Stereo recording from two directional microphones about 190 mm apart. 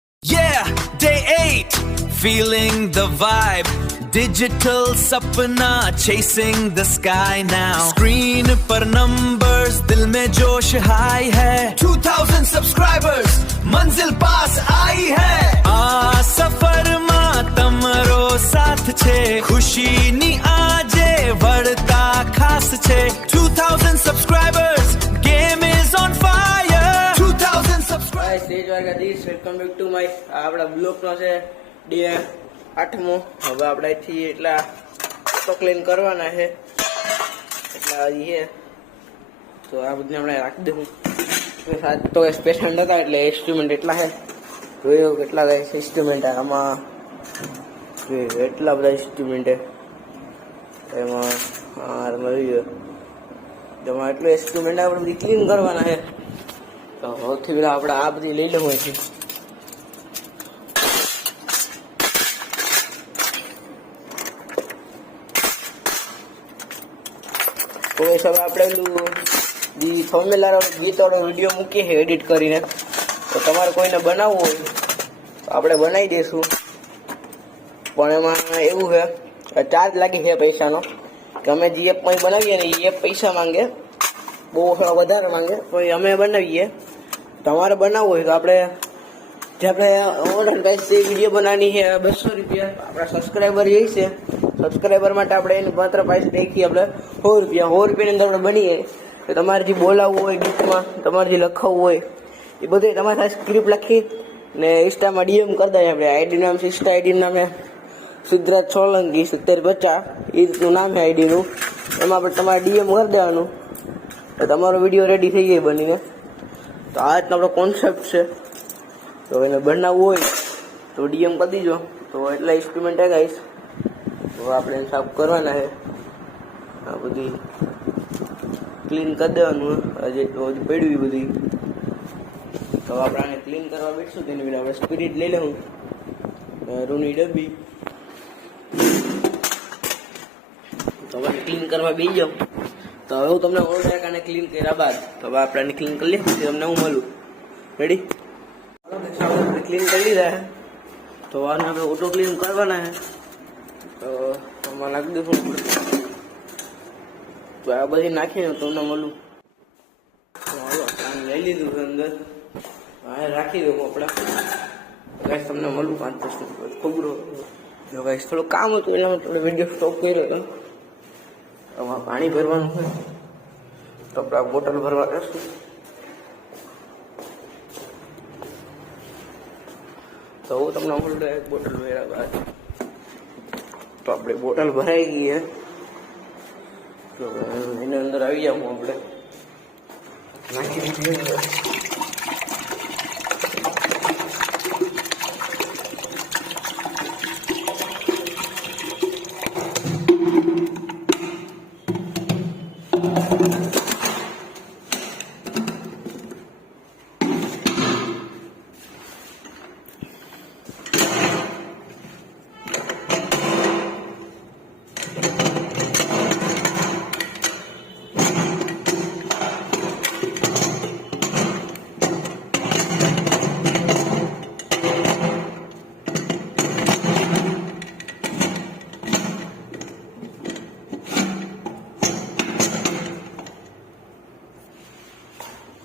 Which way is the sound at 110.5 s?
Centre (ahead or behind).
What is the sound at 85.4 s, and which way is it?
Speech, 10° left (ahead or behind).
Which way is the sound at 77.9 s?
15° left (ahead or behind).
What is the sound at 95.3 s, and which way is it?
Speech, 10° right (ahead or behind).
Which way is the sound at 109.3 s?
30° left (ahead or behind).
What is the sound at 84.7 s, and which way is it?
Speech, 20° left (ahead or behind).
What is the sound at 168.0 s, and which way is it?
A man's voice, 5° right (ahead or behind).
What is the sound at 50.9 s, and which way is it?
Speech, 10° right (ahead or behind).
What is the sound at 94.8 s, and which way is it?
Speech, 5° left (ahead or behind).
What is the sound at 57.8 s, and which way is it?
Speech, 5° left (ahead or behind).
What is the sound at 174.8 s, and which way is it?
A man's voice, centre (ahead or behind).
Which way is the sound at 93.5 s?
Centre (ahead or behind).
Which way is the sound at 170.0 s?
25° left (ahead or behind).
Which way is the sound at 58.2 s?
20° left (ahead or behind).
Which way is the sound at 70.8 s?
20° left (ahead or behind).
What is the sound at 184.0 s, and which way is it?
Speech, centre (ahead or behind).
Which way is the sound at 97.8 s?
35° left (ahead or behind).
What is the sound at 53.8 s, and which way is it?
Speech, 15° right (ahead or behind).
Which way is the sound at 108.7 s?
15° left (ahead or behind).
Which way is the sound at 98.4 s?
15° left (ahead or behind).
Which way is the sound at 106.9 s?
30° left (ahead or behind).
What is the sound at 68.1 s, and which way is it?
Speech, 15° left (ahead or behind).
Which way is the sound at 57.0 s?
10° left (ahead or behind).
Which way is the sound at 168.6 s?
25° left (ahead or behind).